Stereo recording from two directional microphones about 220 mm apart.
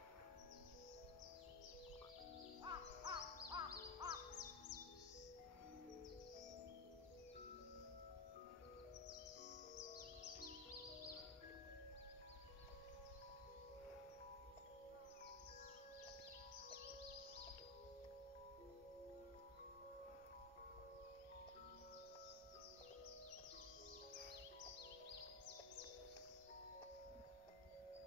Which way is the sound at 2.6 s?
20° right (ahead or behind).